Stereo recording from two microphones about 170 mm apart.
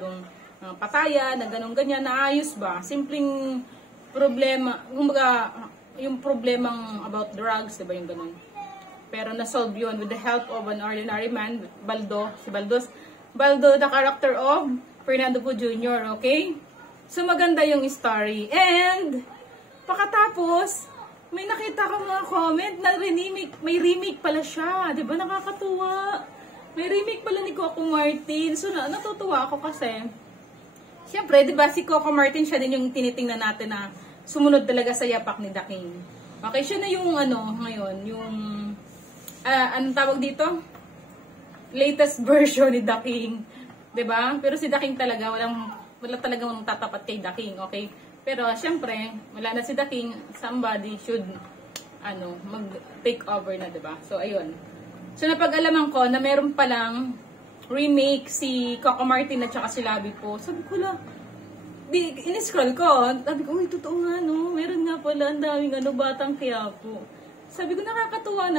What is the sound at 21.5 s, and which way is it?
A woman's voice, centre (ahead or behind).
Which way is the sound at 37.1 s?
Centre (ahead or behind).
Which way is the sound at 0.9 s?
Centre (ahead or behind).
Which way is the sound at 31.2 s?
Centre (ahead or behind).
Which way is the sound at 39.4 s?
Centre (ahead or behind).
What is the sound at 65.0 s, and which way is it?
A woman's voice, 5° left (ahead or behind).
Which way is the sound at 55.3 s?
Centre (ahead or behind).